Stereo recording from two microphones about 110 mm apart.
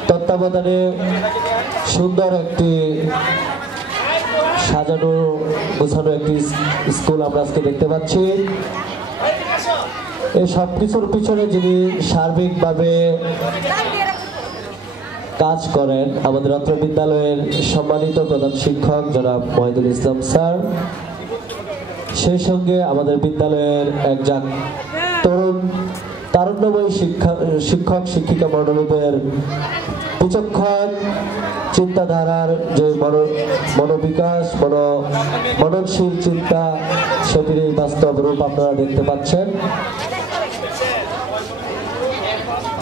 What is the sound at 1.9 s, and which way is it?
A man's voice, 40° right (ahead or behind).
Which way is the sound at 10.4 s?
40° right (ahead or behind).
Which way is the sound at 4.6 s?
40° right (ahead or behind).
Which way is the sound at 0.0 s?
40° right (ahead or behind).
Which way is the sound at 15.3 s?
40° right (ahead or behind).